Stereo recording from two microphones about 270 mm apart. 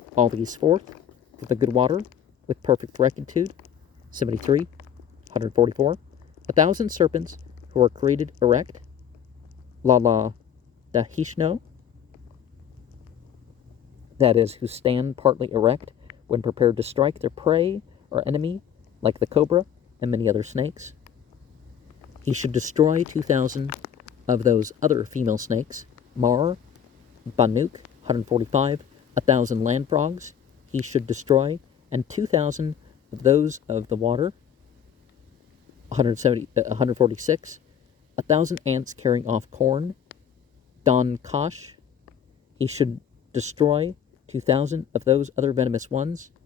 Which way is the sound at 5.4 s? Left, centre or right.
Centre.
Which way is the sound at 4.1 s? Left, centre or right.
Right.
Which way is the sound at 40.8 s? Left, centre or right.
Right.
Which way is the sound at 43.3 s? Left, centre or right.
Right.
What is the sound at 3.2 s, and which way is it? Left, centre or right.
Speech, centre.